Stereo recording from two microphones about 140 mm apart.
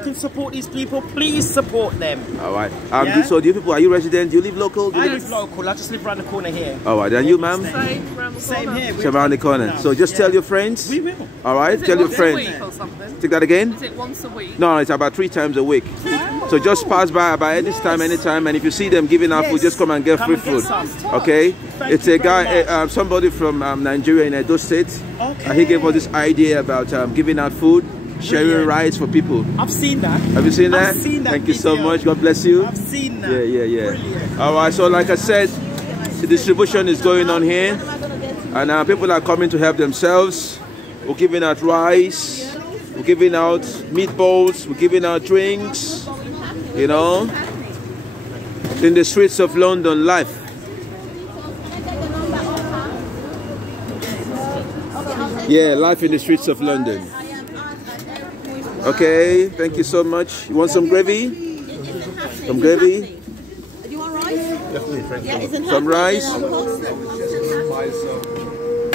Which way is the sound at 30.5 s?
5° left (ahead or behind).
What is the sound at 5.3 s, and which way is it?
Speech, 35° left (ahead or behind).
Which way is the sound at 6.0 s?
10° left (ahead or behind).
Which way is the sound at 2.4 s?
10° right (ahead or behind).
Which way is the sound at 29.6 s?
35° left (ahead or behind).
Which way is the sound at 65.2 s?
65° right (ahead or behind).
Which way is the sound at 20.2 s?
10° left (ahead or behind).